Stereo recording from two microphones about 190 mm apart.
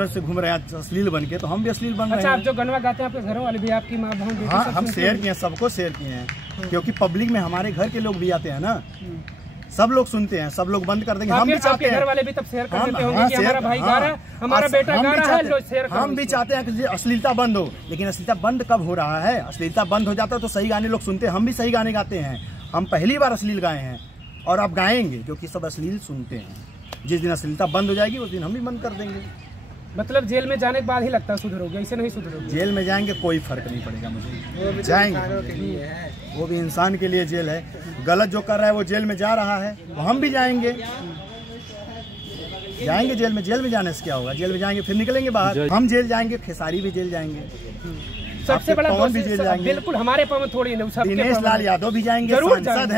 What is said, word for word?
से घूम रहे हैं अश्लील बन के, तो हम भी अश्लील बन रहे हैं। अच्छा, आप जो गनवा गाते हैं आपके घरों वाले भी, आपकी माँ बहन? हाँ, हम शेयर किए हैं, सबको शेयर किए हैं, क्योंकि पब्लिक में हमारे घर के लोग भी आते हैं ना, सब लोग सुनते हैं, सब लोग बंद कर देंगे। हम भी चाहते हैं, घर वाले भी तब शेयर कर देते होंगे कि हमारा भाई गा रहा है, हमारा बेटा गा रहा है, लो शेयर करो। हम भी चाहते हैं कि अश्लीलता बंद हो, लेकिन अश्लीलता बंद कब हो रहा है? अश्लीलता बंद हो जाता है तो सही गाने लोग सुनते हैं। हम भी सही गाने गाते हैं, हम पहली बार अश्लील गाए हैं और अब गाएंगे, क्योंकि सब अश्लील सुनते हैं। जिस दिन अश्लीलता बंद हो जाएगी उस दिन हम भी बंद कर देंगे। मतलब जेल में जाने के बाद ही लगता है सुधरोगे, ऐसे नहीं सुधरोगे? जेल में जाएंगे कोई फर्क नहीं पड़ेगा मुझे, जाएंगे, वो भी इंसान के लिए जेल है। गलत जो कर रहा है वो जेल में जा रहा है, वो हम भी जाएंगे, जाएंगे जेल में। जेल में जाने से क्या होगा? जेल में जाएंगे फिर निकलेंगे बाहर। हम जेल जाएंगे, खेसारी भी जेल जाएंगे, सबसे बड़ा पवन भी जेल जाएंगे। बिल्कुल हमारे पवन थोड़ी, दिनेश लाल यादव भी जाएंगे, सांसद है।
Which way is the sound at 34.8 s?
15° left (ahead or behind).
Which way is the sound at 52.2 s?
10° right (ahead or behind).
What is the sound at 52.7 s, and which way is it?
Speech, 10° left (ahead or behind).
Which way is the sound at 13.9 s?
5° right (ahead or behind).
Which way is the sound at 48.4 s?
5° right (ahead or behind).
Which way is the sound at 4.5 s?
15° left (ahead or behind).